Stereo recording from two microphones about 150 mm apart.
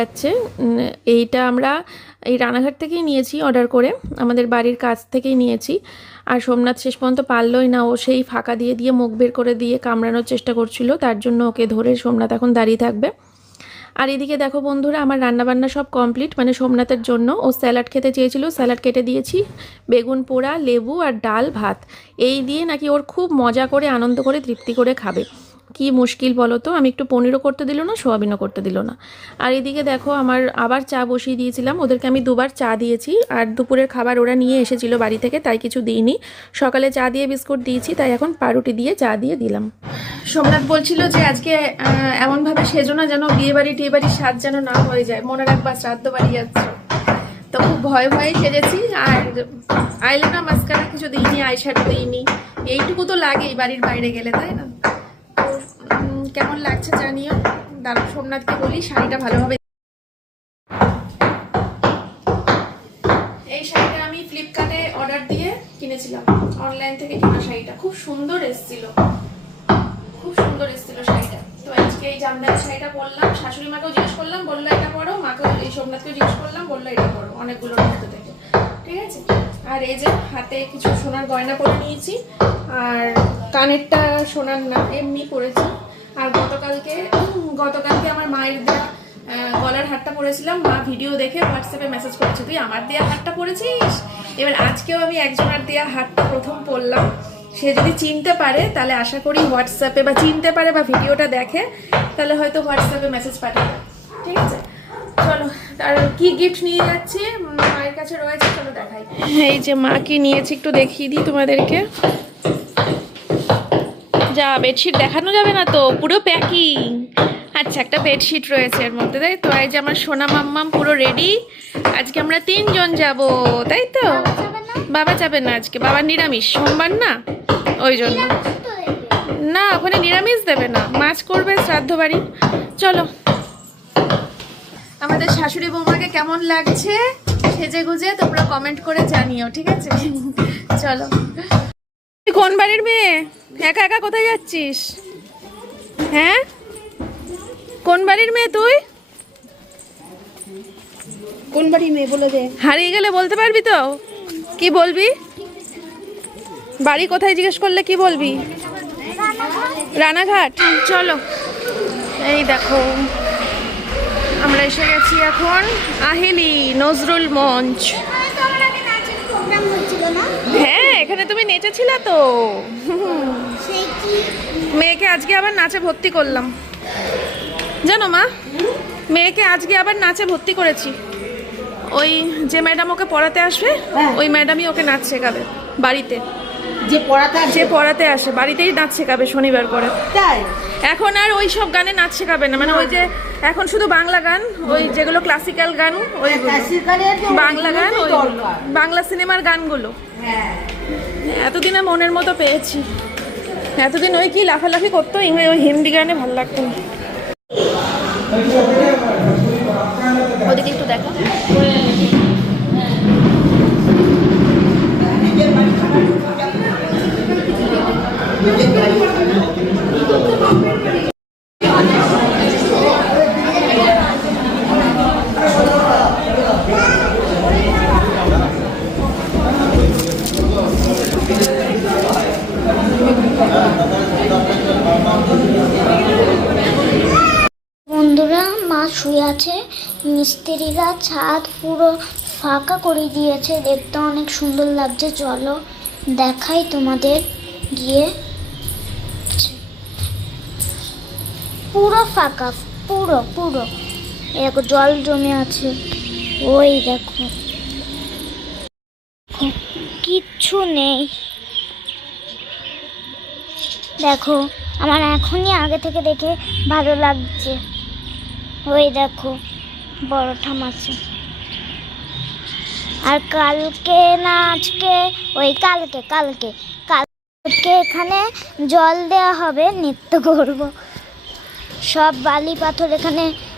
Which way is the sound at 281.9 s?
5° left (ahead or behind).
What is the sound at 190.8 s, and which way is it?
A woman's voice, centre (ahead or behind).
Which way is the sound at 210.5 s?
10° left (ahead or behind).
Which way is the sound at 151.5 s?
65° right (ahead or behind).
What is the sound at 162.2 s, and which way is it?
A woman's voice, 5° left (ahead or behind).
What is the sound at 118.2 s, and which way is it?
A woman's voice, 10° left (ahead or behind).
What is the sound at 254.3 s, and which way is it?
Speech, 5° left (ahead or behind).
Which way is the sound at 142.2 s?
Centre (ahead or behind).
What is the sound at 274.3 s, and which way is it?
Speech, 10° right (ahead or behind).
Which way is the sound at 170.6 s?
10° left (ahead or behind).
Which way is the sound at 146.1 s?
Centre (ahead or behind).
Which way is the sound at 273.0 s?
Centre (ahead or behind).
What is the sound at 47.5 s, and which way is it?
Speech, 5° left (ahead or behind).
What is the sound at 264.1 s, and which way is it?
Speech, 10° right (ahead or behind).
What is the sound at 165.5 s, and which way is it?
Speech, 10° left (ahead or behind).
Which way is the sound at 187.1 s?
15° right (ahead or behind).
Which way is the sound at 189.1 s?
15° right (ahead or behind).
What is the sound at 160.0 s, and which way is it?
A woman's voice, 5° right (ahead or behind).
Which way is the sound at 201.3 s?
30° left (ahead or behind).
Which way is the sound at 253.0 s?
Centre (ahead or behind).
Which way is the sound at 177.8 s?
35° left (ahead or behind).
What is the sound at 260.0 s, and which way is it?
Speech, 10° left (ahead or behind).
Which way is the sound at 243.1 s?
10° left (ahead or behind).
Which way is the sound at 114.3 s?
Centre (ahead or behind).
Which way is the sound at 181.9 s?
30° left (ahead or behind).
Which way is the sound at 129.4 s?
5° left (ahead or behind).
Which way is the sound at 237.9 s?
5° left (ahead or behind).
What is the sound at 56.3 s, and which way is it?
Speech, 5° left (ahead or behind).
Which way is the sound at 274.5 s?
5° left (ahead or behind).